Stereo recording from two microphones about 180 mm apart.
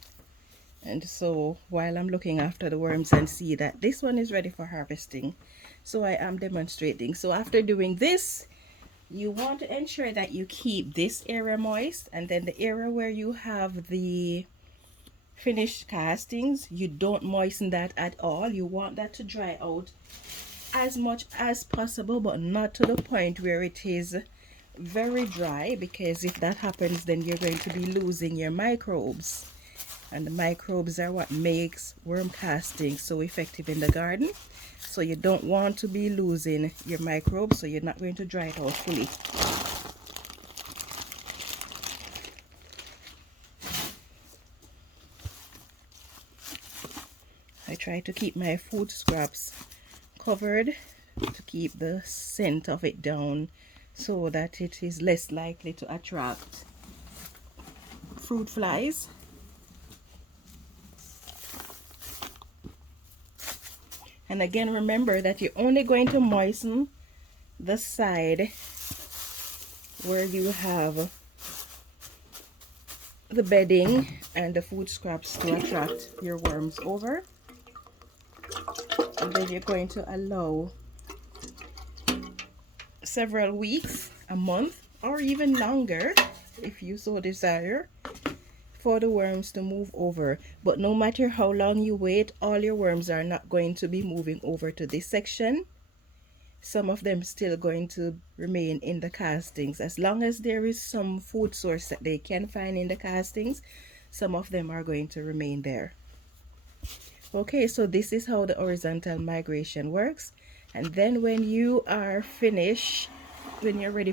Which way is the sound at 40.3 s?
35° right (ahead or behind).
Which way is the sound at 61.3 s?
15° left (ahead or behind).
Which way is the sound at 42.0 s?
60° right (ahead or behind).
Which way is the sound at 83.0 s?
45° right (ahead or behind).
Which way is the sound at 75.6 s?
20° right (ahead or behind).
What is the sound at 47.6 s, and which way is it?
Speech, 50° right (ahead or behind).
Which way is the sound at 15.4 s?
45° right (ahead or behind).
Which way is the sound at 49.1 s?
40° right (ahead or behind).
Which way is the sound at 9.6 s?
60° right (ahead or behind).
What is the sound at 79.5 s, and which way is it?
Speech, 20° right (ahead or behind).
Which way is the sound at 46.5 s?
5° right (ahead or behind).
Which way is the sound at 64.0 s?
40° right (ahead or behind).